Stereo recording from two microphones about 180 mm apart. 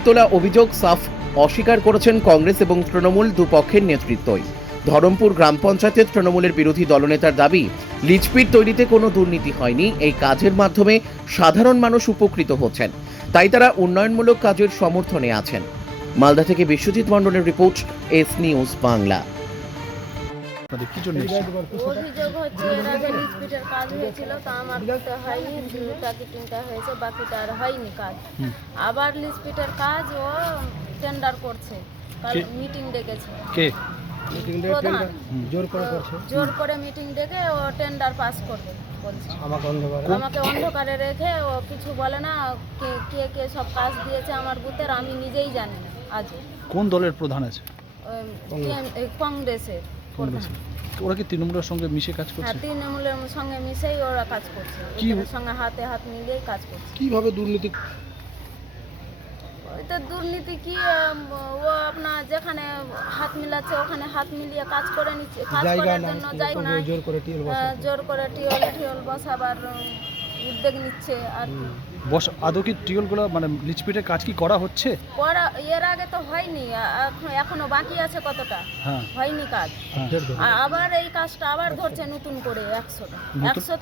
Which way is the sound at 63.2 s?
25° right (ahead or behind).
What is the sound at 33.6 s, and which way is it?
Honk, 10° left (ahead or behind).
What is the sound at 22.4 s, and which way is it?
Speech, 25° right (ahead or behind).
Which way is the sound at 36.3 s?
20° right (ahead or behind).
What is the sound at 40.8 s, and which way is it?
Speech, 25° right (ahead or behind).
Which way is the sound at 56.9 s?
50° right (ahead or behind).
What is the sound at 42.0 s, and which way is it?
Speech, 25° right (ahead or behind).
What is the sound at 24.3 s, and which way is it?
Speech, 20° right (ahead or behind).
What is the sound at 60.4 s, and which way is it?
Speech, 20° right (ahead or behind).